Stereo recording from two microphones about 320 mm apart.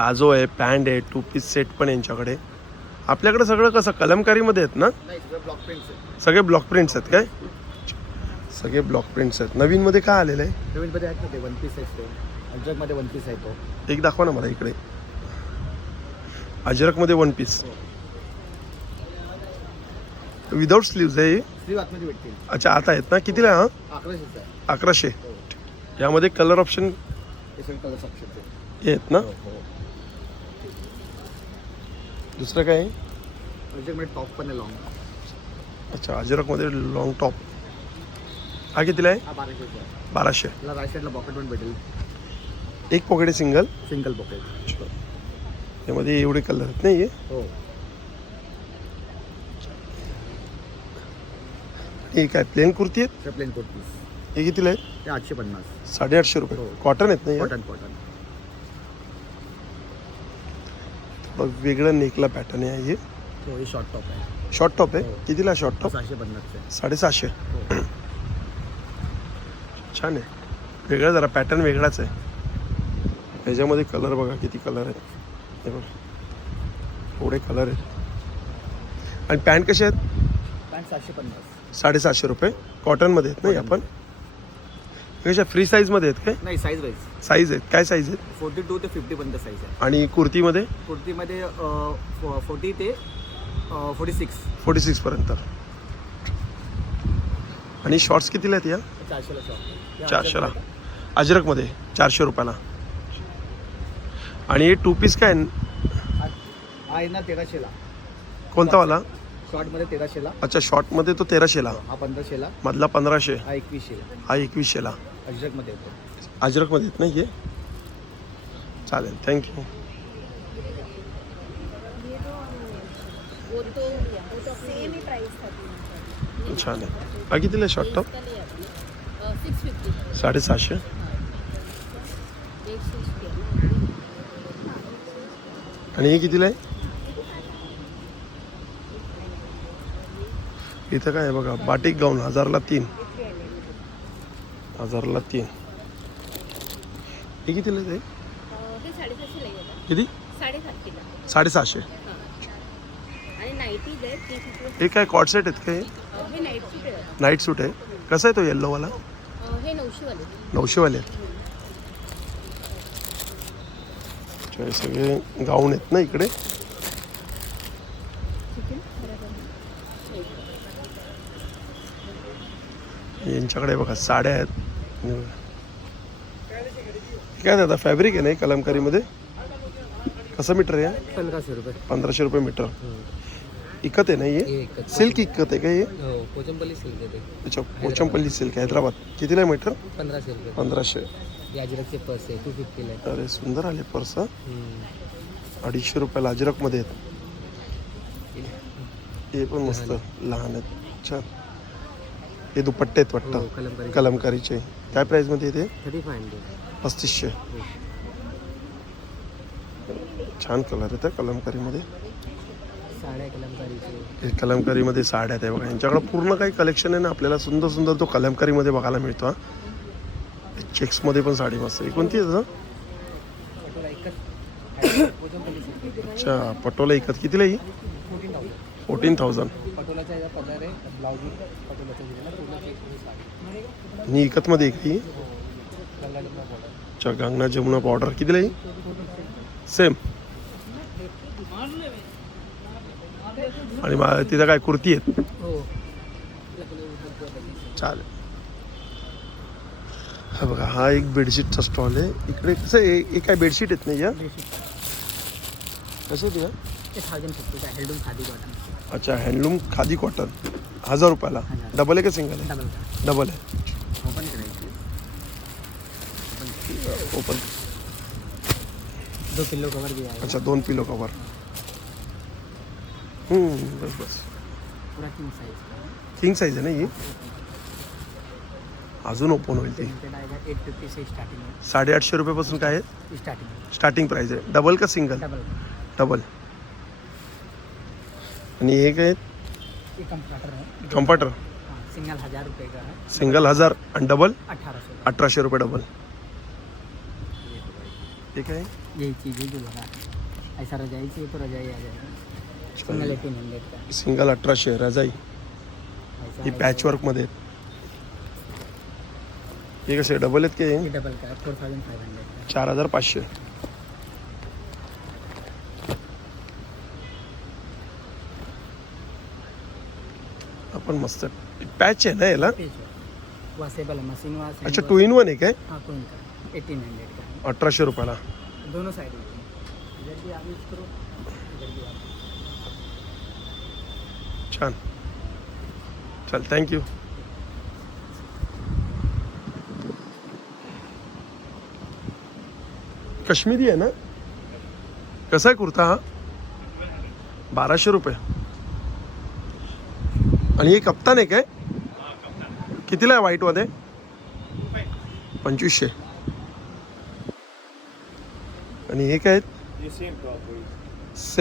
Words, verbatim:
हा जो आहे पॅन्ट आहे, टू पीस सेट पण यांच्याकडे. आपल्याकडे सगळं कसं कलमकारीमध्ये आहेत ना? सगळे ब्लॉक प्रिंट्स आहेत काय? सगळे ब्लॉक प्रिंट्स आहेत. नवीन मध्ये काय आलेलं आहे? नवीन मध्ये आहेत ना ते वन पीस आहेत, अजरक मध्ये वन पीस आहे. तो एक दाखवा ना मला इकडे. अजरक मध्ये वन पीस विदाउट स्लीव्ज आहे. स्लीव आतमध्ये भेटतील. अच्छा आता आहेत ना? कितीला? हा अकराशे. अकराशे. यामध्ये कलर ऑप्शन कलर ऑप्शन आहेत ना? दुसरं काय? अजरकमध्ये टॉप पण आहे लॉंग. अच्छा अजरकमध्ये लॉंग टॉप. हा कितीला आहे? बाराशे. राईट साईडला पॉकेट पण भेटेल. एक पॉकेट आहे सिंगल? Single pocket. यामध्ये एवढे कलर आहेत नाही? हो. हे काय प्लेन कुर्ती आहेत? प्लेन कुर्ती. हे कितीला आहे? आठशे पन्नास. साडेआठशे रुपये. कॉटन आहेत ना? कॉटन. कॉटन वेगळं नेकला पॅटर्न आहे. हे तो शॉर्ट टॉप आहे. शॉर्ट टॉप आहे. कितीला शॉर्ट टॉप? सहाशे पन्नास. साडेसहाशे. छान आहे. वेगळा जरा पॅटर्न वेगळाच आहे. ह्याच्यामध्ये कलर बघा किती कलर आहेत. हे बघा एवढे कलर आहेत. आणि पॅन्ट कसे आहेत? पॅन्ट सहाशे पन्नास. साडेसहाशे रुपये. कॉटनमध्ये आहेत नाही? आपण कशा फ्री साईजमध्ये आहेत काय? नाही साईज वाईज. साईज आहेत. काय साईज आहेत? फोर्टी टू ते फिफ्टी पर्यंत साईज आहे. आणि कुर्तीमध्ये? कुर्तीमध्ये फोर्टी ते फोर्टी सिक्स. फोर्टी सिक्स पर्यंत. आणि शॉर्ट्स कितीला आहेत या? चारशेला शॉर्ट. चारशेला. अजरकमध्ये चारशे रुपयाला. आणि हे टू पीस काय आहे ना? तेराशेला. कोणता वाला? शॉर्टमध्ये तेराशेला. अच्छा शॉर्टमध्ये तो तेराशेला. हा पंधराशेला. मधला पंधराशे. हा एकवीसशेला. हा एकवीसशेला. अजरकमध्ये येतो. अजरकमध्ये येत नाही हे? चालेल थँक्यू. छान आहे. हा कितीला शॉर्ट टॉप? साडेसहाशे. आणि हे कितीला आहे? इथं काय आहे बघा बाटिक गाऊन हजारला तीन. हजारला तीन. हे कितीला आहे? किती? साडेसहाशे. हे काय कॉट सेट आहेत काय? नाईट सूट आहे. कसा आहे तो येल्लोवाला? नऊशेवाले आहेत. सगळे गाऊन आहेत ना इकडे. यांच्याकडे बघा साड्या आहेत. काय दादा फॅब्रिक आहे नाही कलमकारीमध्ये? कसं मीटर आहे? पंधराशे रुपये. पंधराशे रुपये मीटर. इकत आहे नाही हे? सिल्क इकत आहे का हे? पोचमपल्ली सिल्क आहे. अच्छा पोचमपल्ली सिल्क हैदराबाद. कितीला आहे मीटर? पंधराशे रुपये. पंधराशे. अजरकचे पर्स आहे टू फिफ्टीला. अरे सुंदर आले पर्स. अडीचशे रुपयाला अजरकमध्ये आहेत. हे पण मस्त लहान आहेत. छान. हे दुपट्टे आहेत वाटतं कलमकारीचे. काय प्राइस मध्ये येते? थर्टी फाय हंड्रेड पस्तीसशे. छान कलर आहेत कलमकारीमध्ये. साड्या कलमकारीचे. कलमकारीमध्ये साड्या आहेत बघा. यांच्याकडे पूर्ण काही कलेक्शन आहे ना आपल्याला सुंदर सुंदर तो कलमकारीमध्ये बघायला मिळतो. हा चेक्समध्ये पण साडी मस्त आहे. कोणती आहे तसं? अच्छा पटोला इकत कितीला ही? Fourteen thousand. आणि इकतमध्ये ही अच्छा गंगा जमुना बॉर्डर कितीला ही? सेम. आणि तिथं काय कुर्ती आहेत? चालेल. हा बघा हा एक बेडशीटचा स्टॉल आहे. इकडे कसं आहे काय बेडशीट आहेत नाही या कसं आहे हँडलूम खादी कॉटन. अच्छा हँडलूम खादी कॉटन हजार रुपयाला. डबल आहे का सिंगल आहे? डबल आहे. ओपन. दो पिलो कवर भी आहे. अच्छा दोन पिलो कवर. हम्म बस बस पूरा किंग साइज. किंग साइज आहे ना ही? अजून ओपन होईल ती. एट फिफ्टी से स्टार्टिंग. साडेआठशे रुपयापासून काय आहे स्टार्टिंग? स्टार्टिंग प्राइस आहे. डबल का सिंगल? डबल. डबल. आणि हे काय कम्फर्टर आहे. कम्फर्टर सिंगल हजार रुपये का है. सिंगल हजार आणि डबल अठारह अठारहशे रुपये डबल. ये क्या है? यही चीज़ है जो लगा ऐसा रजाई चाहिए तो रजाई आ जाएगा. सिंगल एटीन हंड्रेड का. सिंगल अठराशे रजाई. ही पॅचवर्क मध्ये. हे कसे डबल आहेत के? डबल का फोर थाउजंड फाइव हंड्रेड. चार हजार पाचशे. आपण मस्त पॅच आहे ना याला? Washable machine wash. अच्छा टू इन वन आहे काय? हां टू इन का एटीन हंड्रेड का. अठराशे रुपयाला. दोनों साइड इधर भी आप यूज करो इधर भी आप. छान. चल थँक्यू. काश्मीरी आहे ना? कसा आहे कुर्ता हा? बाराशे रुपये. आणि हे कप्तान आहे काय? कितीला आहे व्हाईटमध्ये? पंचवीसशे. आणि हे काय आहेत?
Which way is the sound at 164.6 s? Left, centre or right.
Centre.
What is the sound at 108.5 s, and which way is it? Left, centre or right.
Speech, centre.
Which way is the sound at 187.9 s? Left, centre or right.
Centre.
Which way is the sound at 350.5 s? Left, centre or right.
Centre.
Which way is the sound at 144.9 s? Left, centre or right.
Centre.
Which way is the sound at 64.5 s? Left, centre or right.
Centre.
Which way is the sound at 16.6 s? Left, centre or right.
Centre.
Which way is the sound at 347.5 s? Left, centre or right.
Centre.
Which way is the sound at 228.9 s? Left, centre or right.
Centre.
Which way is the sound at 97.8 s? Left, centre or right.
Centre.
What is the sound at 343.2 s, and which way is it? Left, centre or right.
Speech, centre.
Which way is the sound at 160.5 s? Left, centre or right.
Centre.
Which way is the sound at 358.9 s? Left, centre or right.
Centre.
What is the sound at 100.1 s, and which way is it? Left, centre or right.
A man's voice, centre.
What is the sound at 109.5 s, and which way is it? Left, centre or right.
Speech, left.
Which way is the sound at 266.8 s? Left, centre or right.
Centre.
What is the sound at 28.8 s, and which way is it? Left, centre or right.
Speech, centre.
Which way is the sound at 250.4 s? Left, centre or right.
Centre.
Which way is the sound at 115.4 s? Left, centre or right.
Left.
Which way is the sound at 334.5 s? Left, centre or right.
Centre.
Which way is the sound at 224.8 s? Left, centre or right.
Left.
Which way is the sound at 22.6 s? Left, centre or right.
Centre.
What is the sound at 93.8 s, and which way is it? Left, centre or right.
Speech, centre.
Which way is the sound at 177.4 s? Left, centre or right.
Centre.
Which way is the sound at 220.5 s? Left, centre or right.
Centre.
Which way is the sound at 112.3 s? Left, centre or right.
Left.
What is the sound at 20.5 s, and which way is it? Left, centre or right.
Speech, centre.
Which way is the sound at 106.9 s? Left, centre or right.
Left.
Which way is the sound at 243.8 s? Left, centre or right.
Centre.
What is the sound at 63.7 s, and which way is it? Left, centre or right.
Speech, centre.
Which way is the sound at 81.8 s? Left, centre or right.
Centre.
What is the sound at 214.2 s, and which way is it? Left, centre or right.
Speech, centre.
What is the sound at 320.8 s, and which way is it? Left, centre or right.
Speech, centre.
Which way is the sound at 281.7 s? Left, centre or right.
Centre.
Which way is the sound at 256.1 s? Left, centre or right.
Centre.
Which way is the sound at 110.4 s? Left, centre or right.
Centre.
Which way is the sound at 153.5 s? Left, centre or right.
Left.